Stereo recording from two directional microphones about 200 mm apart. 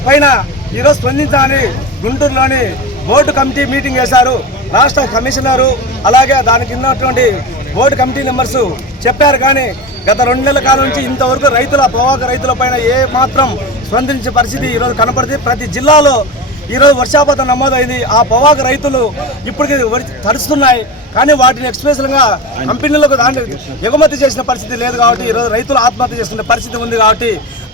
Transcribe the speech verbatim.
పైన ఈరోజు స్పందించాలని గుంటూరులోని బోర్డు కమిటీ మీటింగ్ చేశారు. రాష్ట్ర కమిషనరు అలాగే దానికి ఉన్నటువంటి బోర్డు కమిటీ మెంబర్స్ చెప్పారు. కానీ గత రెండు నెలల కాలం నుంచి ఇంతవరకు రైతుల పొగాకు రైతుల పైన ఏ మాత్రం స్పందించే పరిస్థితి ఈరోజు కనపడుతుంది. ప్రతి జిల్లాలో ఈరోజు వర్షాపాతం నమోదైంది. ఆ పొగాకు రైతులు ఇప్పటికీ తడుస్తున్నాయి. కానీ వాటిని ఎక్స్ప్రెస్గా కంపెనీలకు దాన్ని ఎగుమతి చేసిన పరిస్థితి లేదు. కాబట్టి ఈరోజు రైతులు ఆత్మహత్య చేసుకునే పరిస్థితి ఉంది. కాబట్టి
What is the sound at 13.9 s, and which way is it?
A man's voice, 20° left (ahead or behind).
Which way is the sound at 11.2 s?
25° left (ahead or behind).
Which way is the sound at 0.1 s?
15° left (ahead or behind).